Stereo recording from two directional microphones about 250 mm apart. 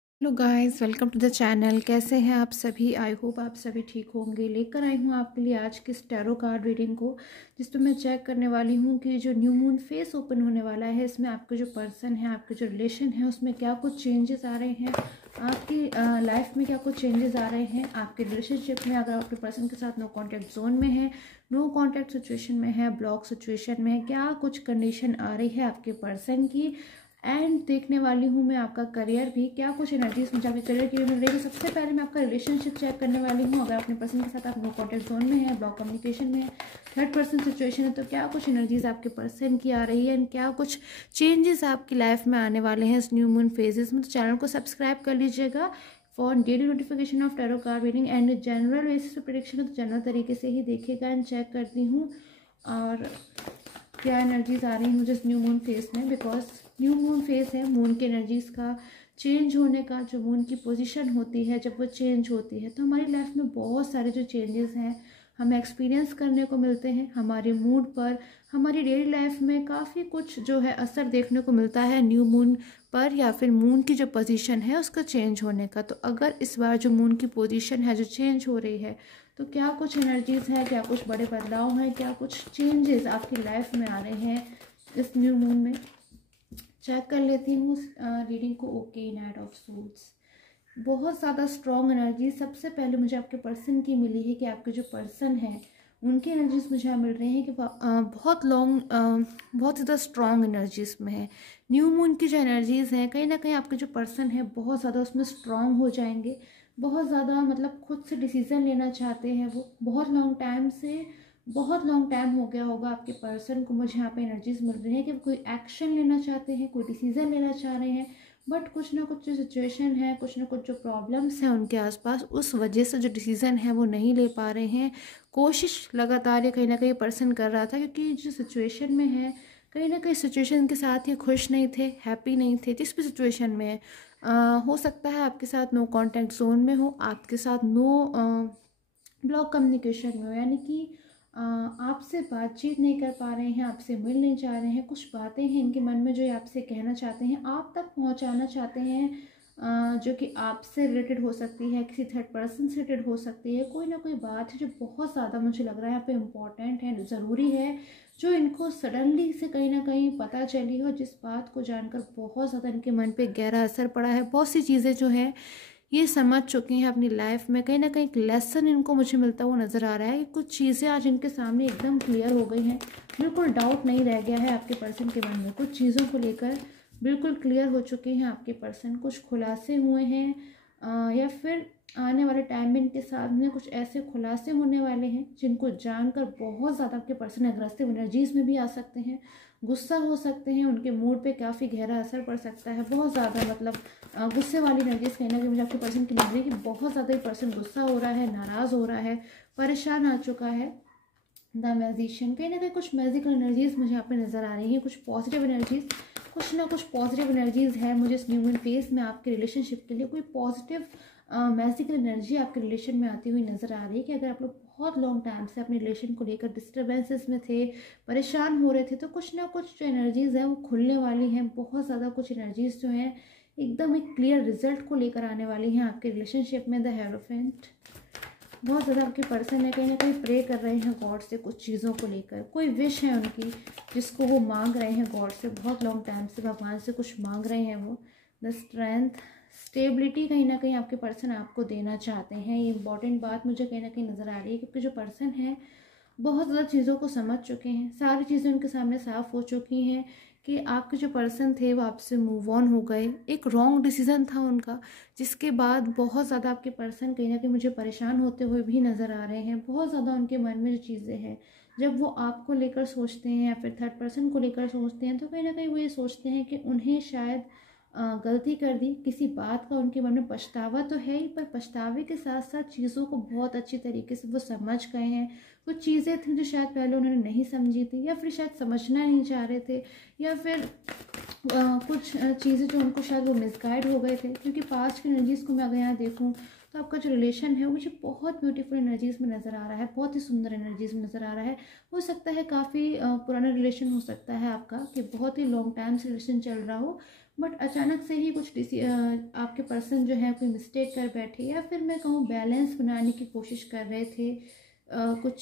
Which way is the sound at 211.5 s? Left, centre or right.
Left.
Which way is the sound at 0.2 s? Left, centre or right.
Left.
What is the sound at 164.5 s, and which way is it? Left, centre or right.
Speech, left.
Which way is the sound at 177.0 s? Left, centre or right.
Left.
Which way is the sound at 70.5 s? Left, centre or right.
Left.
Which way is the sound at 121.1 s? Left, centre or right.
Left.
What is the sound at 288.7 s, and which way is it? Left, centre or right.
A woman's voice, left.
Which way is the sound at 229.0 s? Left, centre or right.
Left.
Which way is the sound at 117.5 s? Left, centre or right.
Left.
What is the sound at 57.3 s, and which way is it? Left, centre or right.
A woman's voice, left.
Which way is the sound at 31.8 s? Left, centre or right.
Left.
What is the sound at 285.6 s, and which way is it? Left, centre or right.
A woman's voice, left.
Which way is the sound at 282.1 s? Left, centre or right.
Left.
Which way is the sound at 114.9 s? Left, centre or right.
Left.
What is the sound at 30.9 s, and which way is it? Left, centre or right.
Speech, left.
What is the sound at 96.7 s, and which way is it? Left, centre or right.
A woman's voice, left.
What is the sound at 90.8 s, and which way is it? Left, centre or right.
A woman's voice, left.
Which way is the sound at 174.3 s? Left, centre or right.
Left.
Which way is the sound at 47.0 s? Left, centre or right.
Left.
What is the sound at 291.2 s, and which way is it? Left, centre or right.
Speech, left.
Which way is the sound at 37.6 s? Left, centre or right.
Left.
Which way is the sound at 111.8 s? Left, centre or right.
Left.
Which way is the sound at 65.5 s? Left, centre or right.
Left.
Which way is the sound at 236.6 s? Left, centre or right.
Left.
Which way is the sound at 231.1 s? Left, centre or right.
Left.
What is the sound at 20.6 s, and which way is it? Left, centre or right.
Speech, left.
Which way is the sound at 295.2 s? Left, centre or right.
Left.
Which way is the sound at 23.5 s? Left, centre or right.
Left.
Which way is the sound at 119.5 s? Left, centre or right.
Left.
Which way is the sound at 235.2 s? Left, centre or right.
Left.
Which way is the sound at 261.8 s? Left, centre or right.
Left.